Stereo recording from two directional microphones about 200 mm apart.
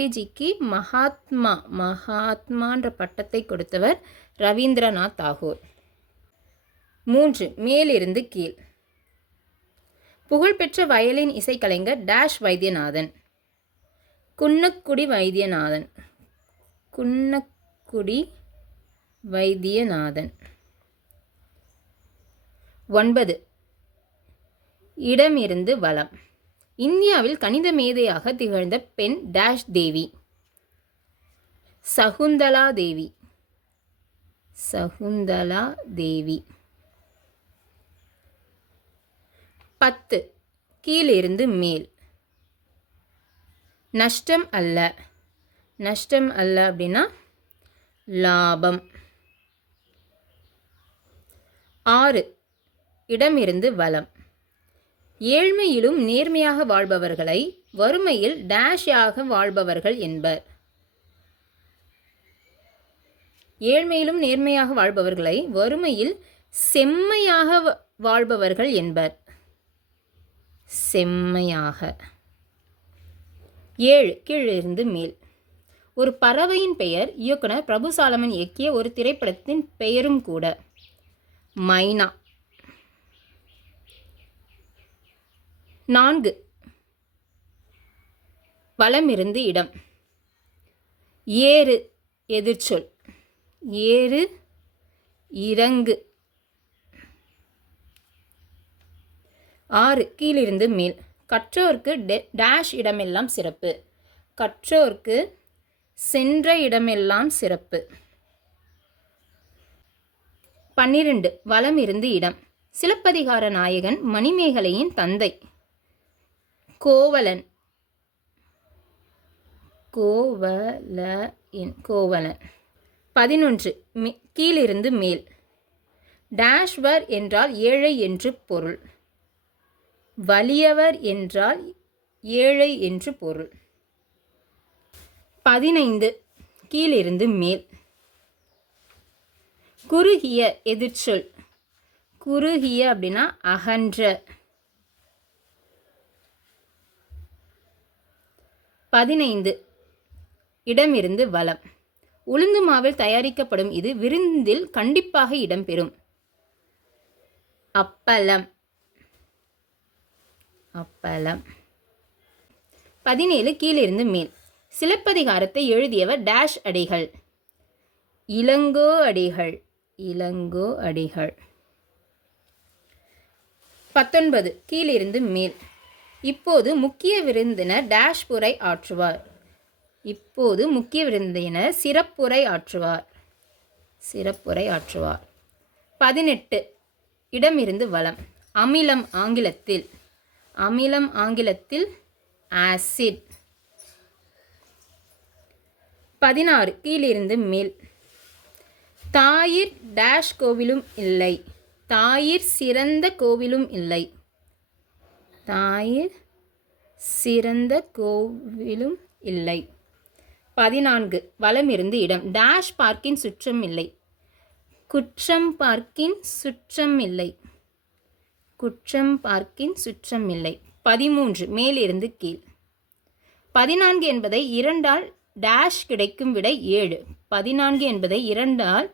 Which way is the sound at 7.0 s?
55° right (ahead or behind).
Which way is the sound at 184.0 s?
50° right (ahead or behind).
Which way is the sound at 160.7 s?
45° right (ahead or behind).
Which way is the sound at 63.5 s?
40° right (ahead or behind).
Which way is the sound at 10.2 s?
50° right (ahead or behind).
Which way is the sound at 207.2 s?
55° right (ahead or behind).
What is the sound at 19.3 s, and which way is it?
Speech, 55° right (ahead or behind).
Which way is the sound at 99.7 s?
45° right (ahead or behind).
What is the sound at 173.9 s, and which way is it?
A woman's voice, 40° right (ahead or behind).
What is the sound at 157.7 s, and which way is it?
Speech, 45° right (ahead or behind).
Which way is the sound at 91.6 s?
35° right (ahead or behind).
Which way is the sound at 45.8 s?
50° right (ahead or behind).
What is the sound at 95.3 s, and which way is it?
A woman's voice, 40° right (ahead or behind).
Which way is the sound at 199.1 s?
45° right (ahead or behind).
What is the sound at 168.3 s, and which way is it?
A woman's voice, 45° right (ahead or behind).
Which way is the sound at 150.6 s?
35° right (ahead or behind).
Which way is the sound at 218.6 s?
45° right (ahead or behind).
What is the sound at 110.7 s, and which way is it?
A woman's voice, 40° right (ahead or behind).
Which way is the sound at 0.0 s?
50° right (ahead or behind).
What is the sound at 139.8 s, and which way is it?
Speech, 35° right (ahead or behind).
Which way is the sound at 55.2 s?
50° right (ahead or behind).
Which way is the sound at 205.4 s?
50° right (ahead or behind).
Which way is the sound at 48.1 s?
50° right (ahead or behind).